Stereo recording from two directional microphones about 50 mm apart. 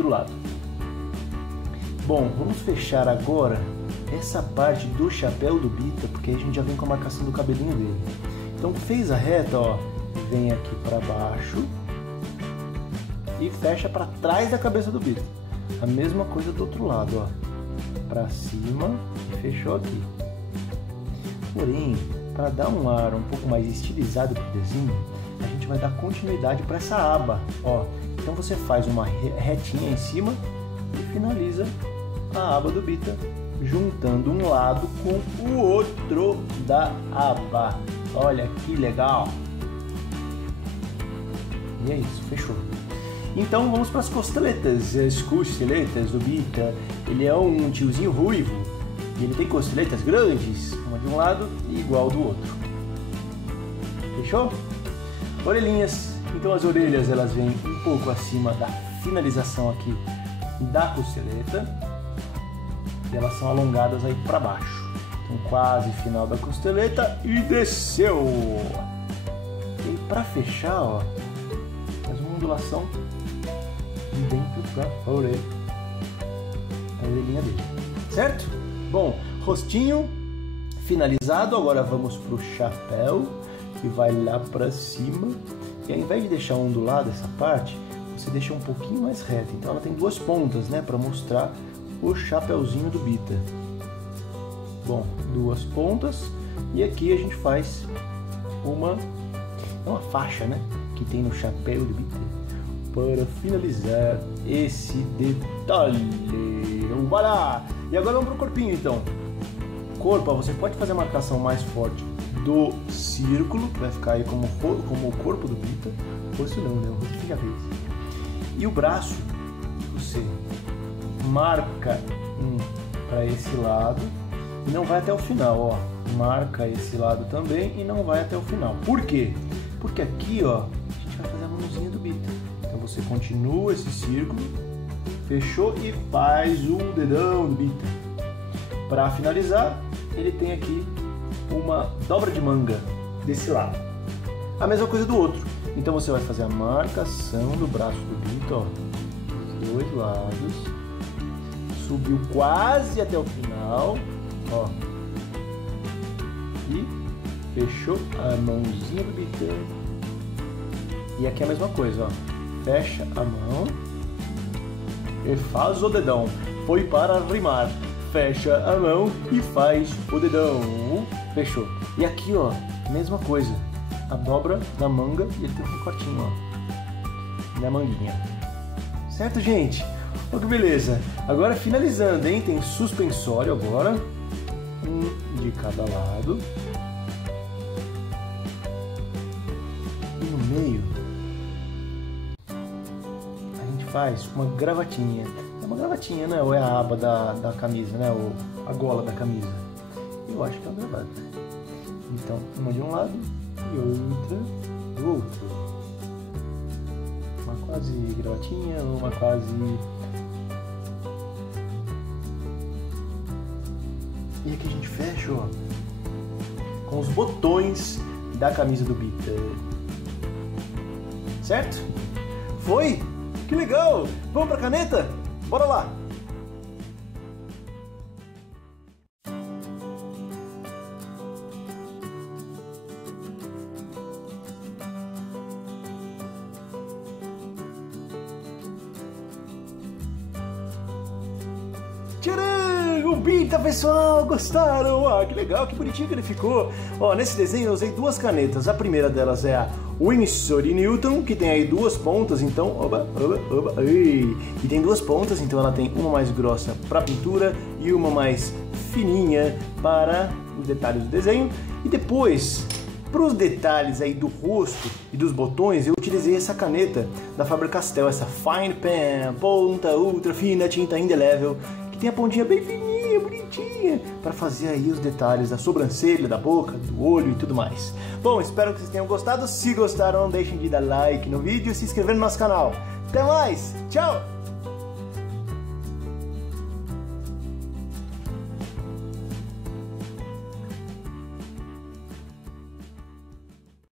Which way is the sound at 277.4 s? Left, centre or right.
Centre.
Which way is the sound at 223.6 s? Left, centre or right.
Left.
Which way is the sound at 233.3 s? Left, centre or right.
Centre.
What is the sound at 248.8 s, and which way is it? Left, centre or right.
Speech, left.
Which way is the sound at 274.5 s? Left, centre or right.
Left.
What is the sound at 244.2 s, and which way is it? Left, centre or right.
Speech, left.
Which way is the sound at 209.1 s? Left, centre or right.
Centre.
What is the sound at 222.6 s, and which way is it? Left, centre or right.
Speech, left.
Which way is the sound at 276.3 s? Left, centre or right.
Left.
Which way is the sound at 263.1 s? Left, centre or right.
Left.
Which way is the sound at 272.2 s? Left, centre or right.
Left.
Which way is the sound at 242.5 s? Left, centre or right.
Left.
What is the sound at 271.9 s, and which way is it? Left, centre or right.
Music, left.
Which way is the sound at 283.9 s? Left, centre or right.
Left.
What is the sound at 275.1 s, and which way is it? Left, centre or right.
Speech, left.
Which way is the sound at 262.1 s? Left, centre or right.
Centre.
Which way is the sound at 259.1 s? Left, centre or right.
Left.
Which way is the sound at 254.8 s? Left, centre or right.
Left.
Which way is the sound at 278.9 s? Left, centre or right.
Left.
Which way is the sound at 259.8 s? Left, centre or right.
Left.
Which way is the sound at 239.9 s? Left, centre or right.
Centre.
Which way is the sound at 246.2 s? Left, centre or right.
Left.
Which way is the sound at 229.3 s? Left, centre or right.
Centre.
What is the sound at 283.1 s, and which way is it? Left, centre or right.
Speech, left.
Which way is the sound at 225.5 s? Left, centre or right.
Left.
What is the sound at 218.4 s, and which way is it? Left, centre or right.
Speech, left.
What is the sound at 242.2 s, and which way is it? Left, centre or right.
Speech, left.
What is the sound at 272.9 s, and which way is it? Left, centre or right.
Music, left.